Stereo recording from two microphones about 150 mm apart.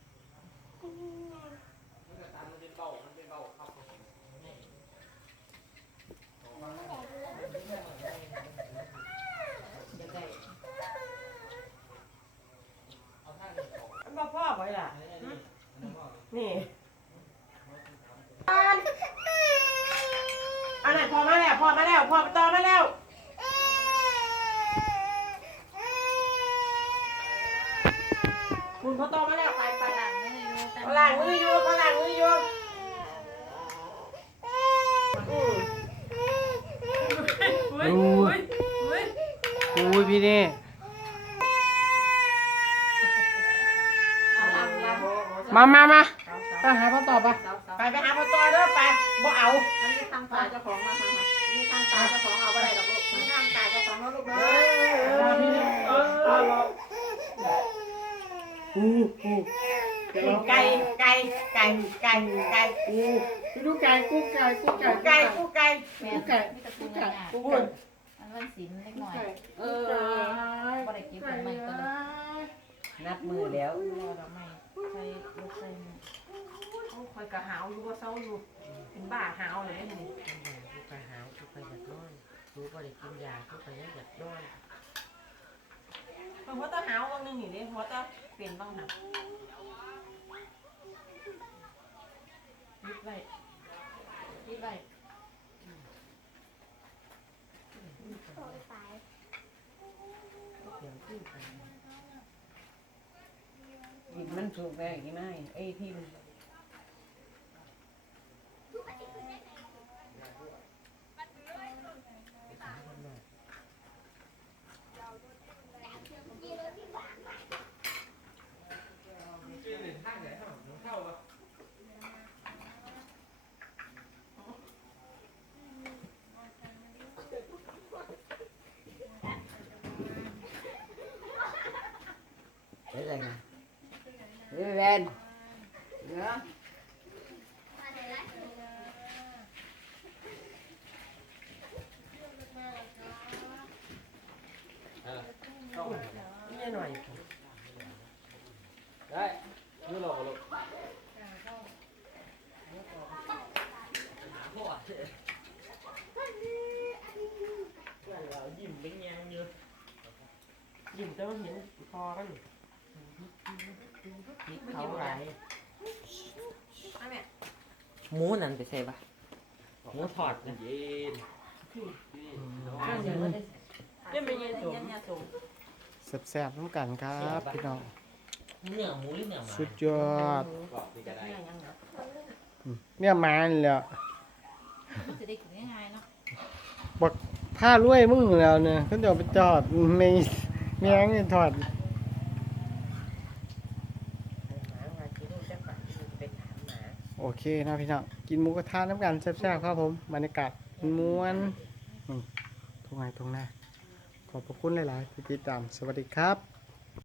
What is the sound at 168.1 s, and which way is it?
Speech, 20° right (ahead or behind).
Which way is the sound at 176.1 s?
Centre (ahead or behind).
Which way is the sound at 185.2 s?
55° left (ahead or behind).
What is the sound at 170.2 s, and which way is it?
Speech, 45° left (ahead or behind).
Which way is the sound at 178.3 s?
5° right (ahead or behind).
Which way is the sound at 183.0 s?
5° right (ahead or behind).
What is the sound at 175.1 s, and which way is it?
Speech, 15° right (ahead or behind).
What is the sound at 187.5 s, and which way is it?
Speech, 5° right (ahead or behind).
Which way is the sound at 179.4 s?
Centre (ahead or behind).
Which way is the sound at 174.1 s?
Centre (ahead or behind).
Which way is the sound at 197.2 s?
Centre (ahead or behind).